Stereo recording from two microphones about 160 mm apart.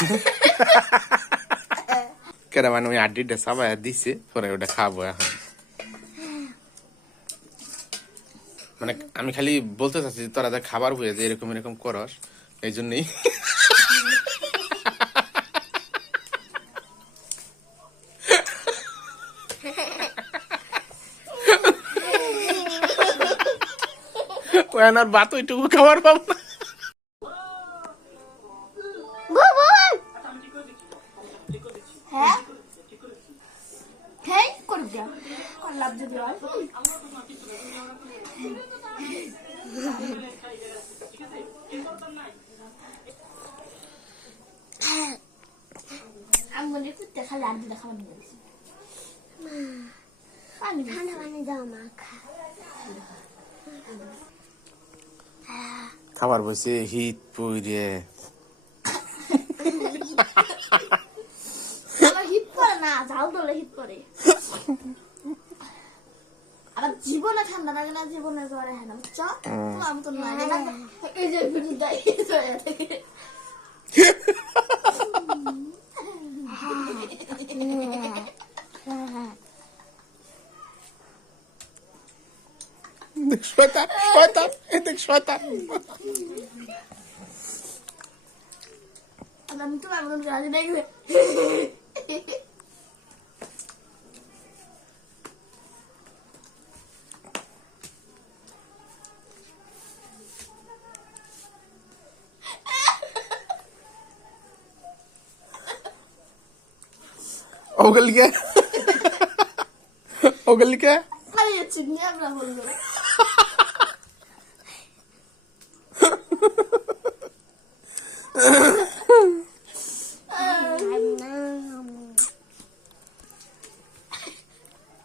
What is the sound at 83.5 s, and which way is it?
Speech, 35° right (ahead or behind).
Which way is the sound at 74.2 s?
40° right (ahead or behind).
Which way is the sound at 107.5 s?
25° right (ahead or behind).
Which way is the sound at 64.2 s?
30° right (ahead or behind).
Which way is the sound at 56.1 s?
20° right (ahead or behind).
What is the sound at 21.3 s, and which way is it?
Laughter, 10° right (ahead or behind).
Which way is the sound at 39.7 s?
Centre (ahead or behind).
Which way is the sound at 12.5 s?
5° right (ahead or behind).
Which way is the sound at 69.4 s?
35° right (ahead or behind).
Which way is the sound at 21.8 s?
10° left (ahead or behind).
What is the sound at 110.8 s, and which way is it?
Speech, 30° right (ahead or behind).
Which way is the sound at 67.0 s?
20° right (ahead or behind).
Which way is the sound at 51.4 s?
10° right (ahead or behind).